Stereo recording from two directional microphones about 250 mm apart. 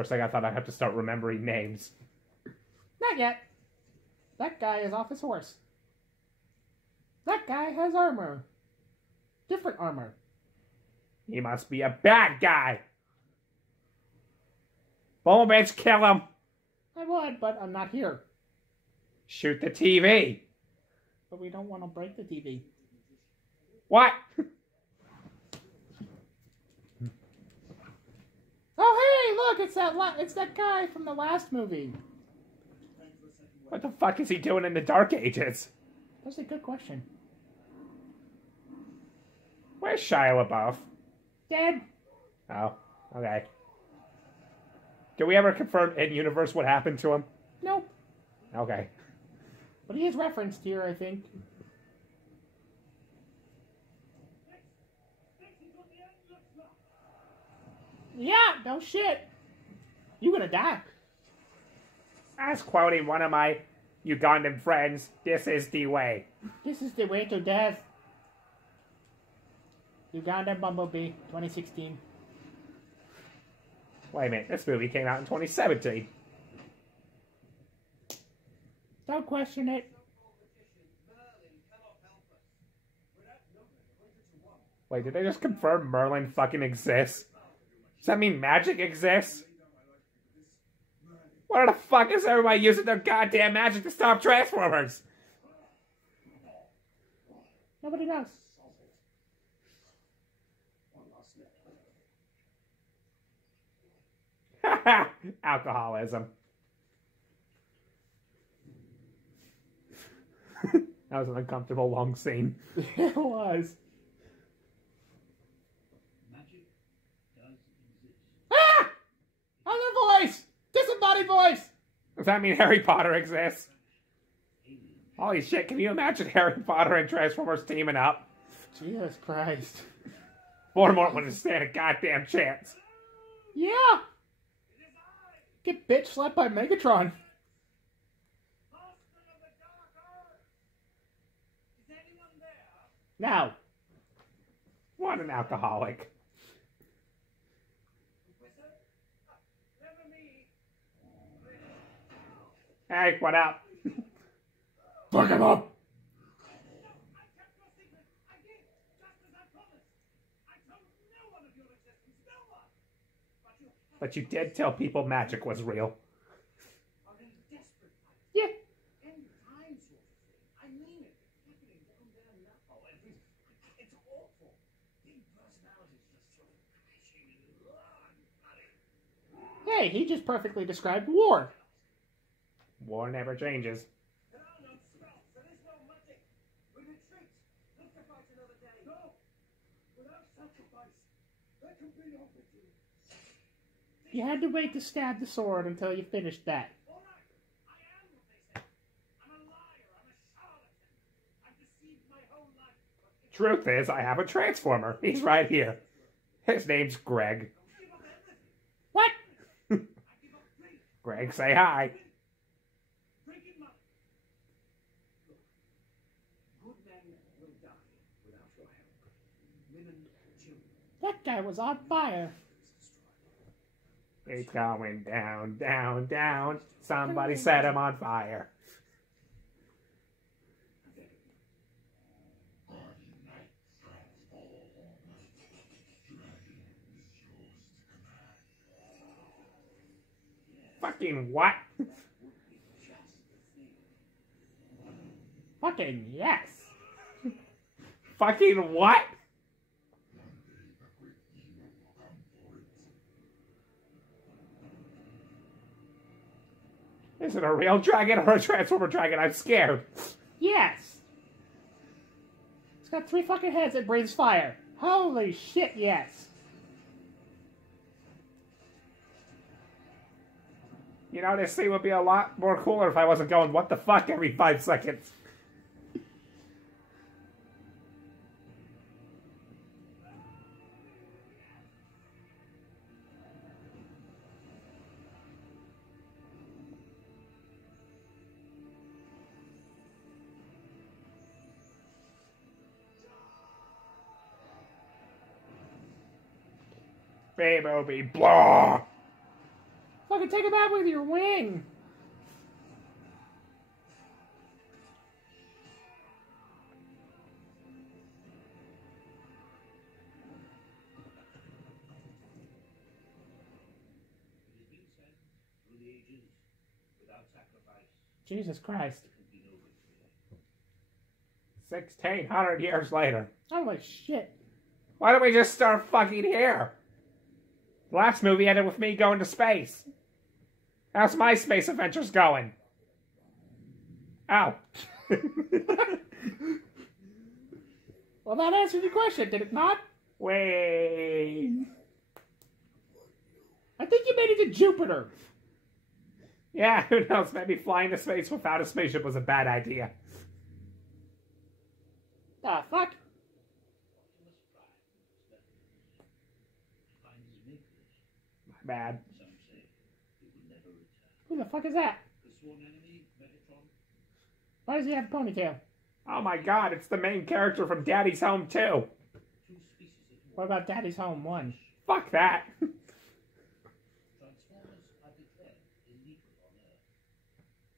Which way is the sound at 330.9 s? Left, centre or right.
Centre.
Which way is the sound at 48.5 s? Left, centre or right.
Centre.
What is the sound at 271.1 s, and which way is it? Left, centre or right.
Speech, centre.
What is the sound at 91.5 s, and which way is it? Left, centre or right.
Speech, centre.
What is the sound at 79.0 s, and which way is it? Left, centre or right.
Speech, right.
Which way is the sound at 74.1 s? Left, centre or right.
Centre.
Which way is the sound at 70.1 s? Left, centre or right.
Right.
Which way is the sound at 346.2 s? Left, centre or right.
Centre.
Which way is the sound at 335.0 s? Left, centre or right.
Centre.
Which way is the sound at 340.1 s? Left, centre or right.
Centre.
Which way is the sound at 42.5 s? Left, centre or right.
Centre.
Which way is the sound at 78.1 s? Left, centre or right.
Centre.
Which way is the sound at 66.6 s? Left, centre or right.
Right.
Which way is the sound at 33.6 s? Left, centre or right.
Centre.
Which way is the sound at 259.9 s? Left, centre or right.
Centre.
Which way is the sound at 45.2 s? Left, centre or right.
Centre.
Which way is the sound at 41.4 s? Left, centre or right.
Centre.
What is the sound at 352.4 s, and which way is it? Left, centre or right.
Speech, right.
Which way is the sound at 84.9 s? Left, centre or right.
Centre.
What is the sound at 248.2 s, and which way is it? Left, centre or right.
Speech, centre.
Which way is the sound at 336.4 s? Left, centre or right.
Right.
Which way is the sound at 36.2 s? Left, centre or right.
Centre.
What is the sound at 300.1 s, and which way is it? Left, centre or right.
A woman's voice, centre.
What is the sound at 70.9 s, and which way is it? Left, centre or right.
Speech, right.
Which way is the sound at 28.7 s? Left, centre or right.
Centre.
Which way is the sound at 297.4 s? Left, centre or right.
Centre.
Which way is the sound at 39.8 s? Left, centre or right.
Centre.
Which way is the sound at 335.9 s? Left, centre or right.
Centre.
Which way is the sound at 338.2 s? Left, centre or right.
Right.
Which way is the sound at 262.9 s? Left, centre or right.
Centre.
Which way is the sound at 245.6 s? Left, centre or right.
Centre.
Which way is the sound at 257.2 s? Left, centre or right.
Centre.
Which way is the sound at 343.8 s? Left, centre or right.
Right.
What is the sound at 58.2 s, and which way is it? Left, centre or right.
Speech, right.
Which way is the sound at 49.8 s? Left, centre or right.
Centre.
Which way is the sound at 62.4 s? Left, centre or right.
Centre.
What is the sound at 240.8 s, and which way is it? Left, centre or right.
Speech, centre.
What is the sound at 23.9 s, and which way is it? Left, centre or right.
Speech, centre.